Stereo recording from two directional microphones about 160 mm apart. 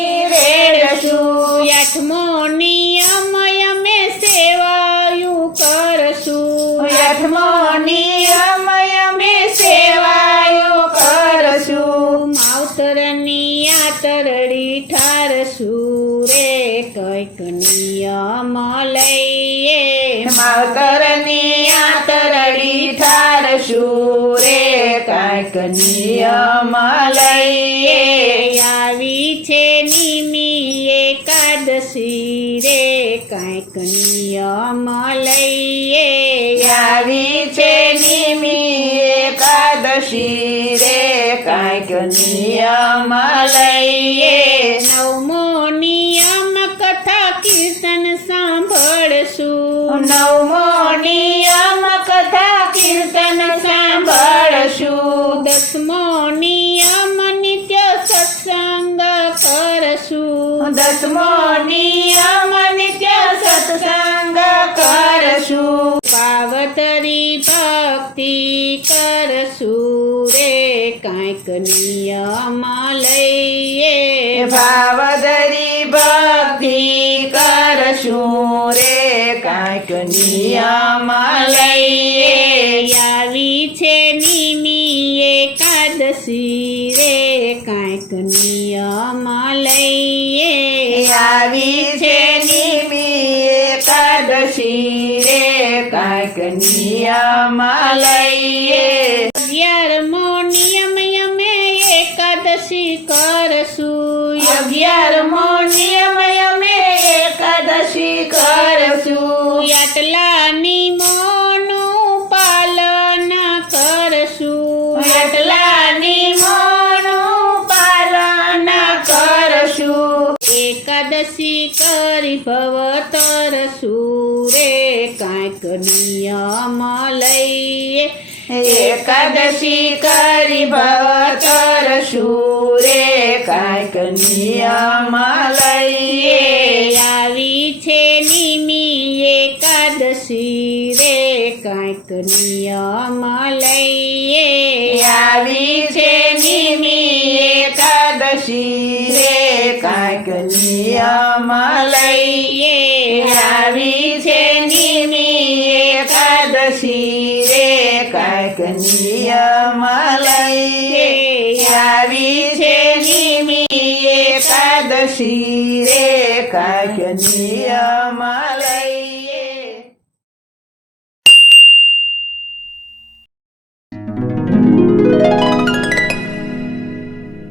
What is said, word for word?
રેડશું. આઠમો નિયમ અમે સેવાયું કરશું. આઠમો નિયમ અમે સેવાયું કરશું. માવતરની આતરડી ઠારશું રે કઈક નિયમ લઈએ. માવતરની આતરડી ઠારશું રે કઈક નિયમ લઈએ. આવી છે નિમી એકાદશી રે કઈક નિયમ લઈએ. આવી છે નિમી એકાદશી રે કઈક નિયમ લઈએ. નવમો નિયમ કથા કીર્તન સાંભળશું. નવમો નિયમ કથા કીર્તન સાંભળશું. દસમો નિયમ નિત્ય સત્સંગ કરશું. દસમો નિયમ નિત્ય સત્સંગ કરશું. પાવતરી ભક્તિ કરશું રે કાંઈક નિયમ લઈએ. ભાવધરી ભક્તિ કરશું રે કાંઈક નિયમ લઈએ. આવી છે નિમી એકાદશી રે કાંઈક નિયમ લઈએ. આવી છે નિમી એકાદશી રે કાંઈક નિયમ લઈએ. અગિયારમો નિયમ અમે એકાદશી કરશું. અગિયારમો નિયમ અમે એકાદશી કરશું. આટલા નિયમોનું પાલન કરશું. આટલા નિયમોનું પાલન કરશું. એકાદશી કરી ભવ તરશું રે કાંઈક નિયમ લઈએ. એકાદશી કરી ભવ તરશું રે કાંઈક નિયમ લઈએ. આવી છે નિમી એકાદશી રે કાંઈક નિયમ લઈએ. આવી છે નિમી એકાદશી રે કાંઈક નિયમ લઈએ. આવી છે નિમી એકાદશી રે કાંઈક નિયમ લઈએ. આવી છે નિમી એકાદશી રે કાંઈક નિયમ લઈએ.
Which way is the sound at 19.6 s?
45° left (ahead or behind).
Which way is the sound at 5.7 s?
45° left (ahead or behind).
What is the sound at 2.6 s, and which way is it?
Female singing, 40° left (ahead or behind).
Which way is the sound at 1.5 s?
40° left (ahead or behind).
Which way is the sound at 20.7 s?
10° left (ahead or behind).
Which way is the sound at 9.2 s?
40° left (ahead or behind).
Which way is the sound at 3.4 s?
40° left (ahead or behind).